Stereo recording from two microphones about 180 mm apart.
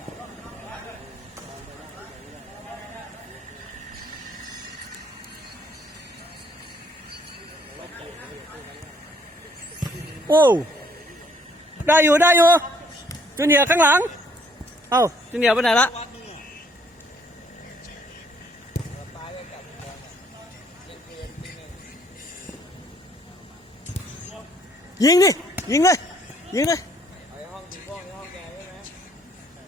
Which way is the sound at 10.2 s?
10° right (ahead or behind).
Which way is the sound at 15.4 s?
5° right (ahead or behind).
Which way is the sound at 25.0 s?
20° left (ahead or behind).